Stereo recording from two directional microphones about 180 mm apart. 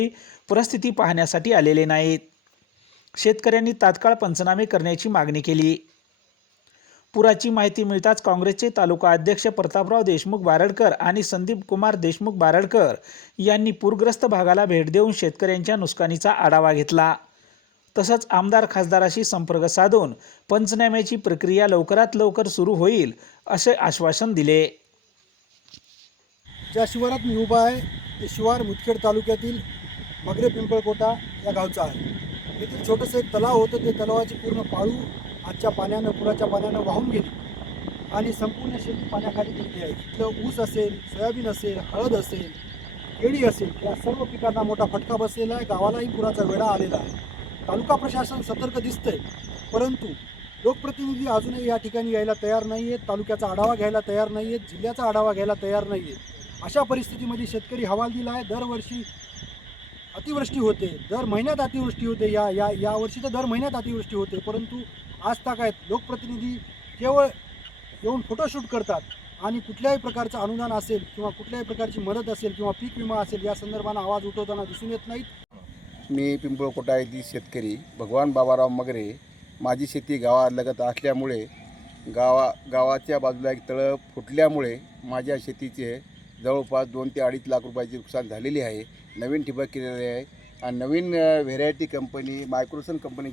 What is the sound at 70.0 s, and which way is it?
Speech, 5° left (ahead or behind).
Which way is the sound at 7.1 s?
55° left (ahead or behind).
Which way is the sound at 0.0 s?
55° left (ahead or behind).